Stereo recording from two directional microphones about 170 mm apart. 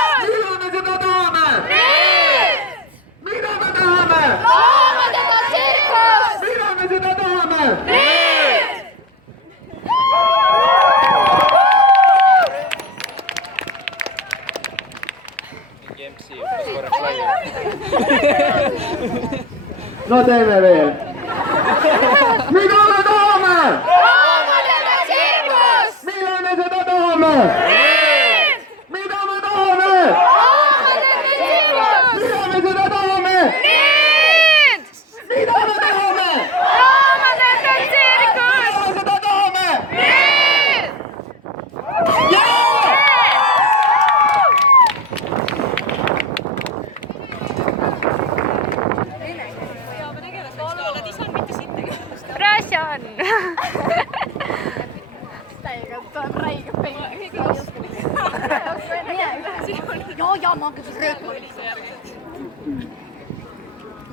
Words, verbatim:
No teemme vielä. Mitä me tahdomme? Roomoteta sirkus! Millä me sitä tahdomme? Niin! Mitä me tahdomme? Roomoteta sirkus! Millä me sitä tahdomme? Niin! Mitä me tahdomme? Roomoteta sirkus! Millä me sitä tahdomme? Niin! Joo! Russian! Ja, ja, man kan försöka.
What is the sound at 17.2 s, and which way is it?
Chatter, 10° right (ahead or behind).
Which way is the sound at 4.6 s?
35° right (ahead or behind).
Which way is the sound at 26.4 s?
10° right (ahead or behind).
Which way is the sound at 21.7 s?
40° right (ahead or behind).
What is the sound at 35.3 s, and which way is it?
Snicker, 45° left (ahead or behind).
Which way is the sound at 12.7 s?
5° left (ahead or behind).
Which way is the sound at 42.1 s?
40° left (ahead or behind).